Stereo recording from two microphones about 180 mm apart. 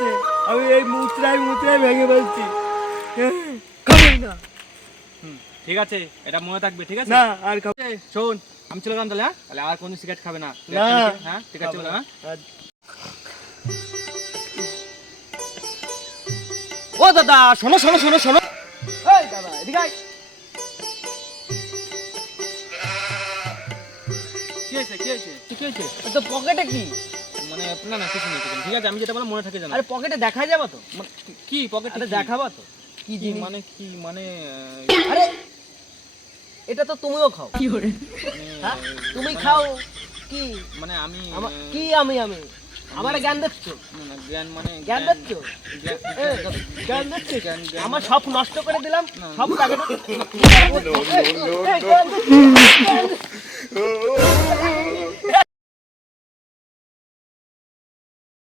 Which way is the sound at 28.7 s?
25° right (ahead or behind).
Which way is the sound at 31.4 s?
25° right (ahead or behind).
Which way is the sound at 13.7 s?
5° left (ahead or behind).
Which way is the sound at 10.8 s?
5° right (ahead or behind).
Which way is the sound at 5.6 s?
30° right (ahead or behind).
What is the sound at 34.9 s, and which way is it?
Cough, centre (ahead or behind).